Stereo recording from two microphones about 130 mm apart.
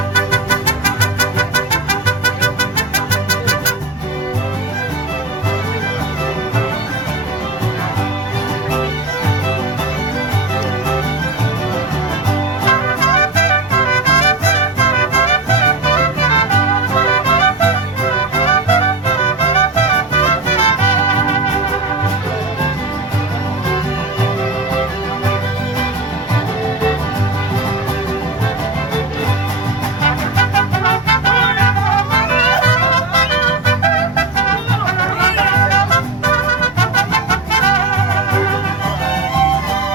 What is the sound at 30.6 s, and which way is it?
Music, 50° left (ahead or behind).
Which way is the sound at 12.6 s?
50° left (ahead or behind).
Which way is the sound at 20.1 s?
50° left (ahead or behind).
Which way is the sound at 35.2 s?
60° left (ahead or behind).